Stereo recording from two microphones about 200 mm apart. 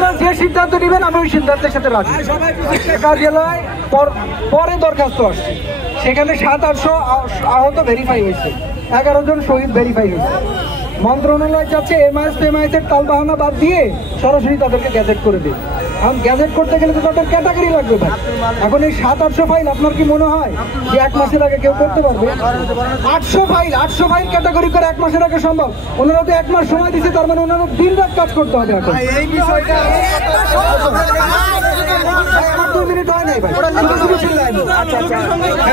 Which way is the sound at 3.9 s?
30° left (ahead or behind).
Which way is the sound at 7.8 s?
35° left (ahead or behind).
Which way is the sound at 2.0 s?
50° left (ahead or behind).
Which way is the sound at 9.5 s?
25° left (ahead or behind).